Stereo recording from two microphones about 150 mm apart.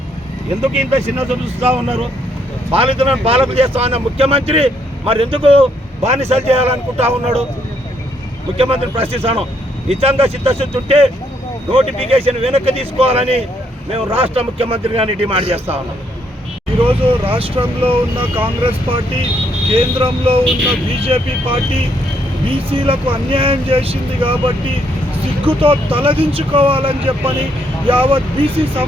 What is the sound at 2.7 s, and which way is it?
Speech, 35° right (ahead or behind).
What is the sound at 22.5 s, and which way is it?
Speech, 35° right (ahead or behind).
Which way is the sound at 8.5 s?
40° right (ahead or behind).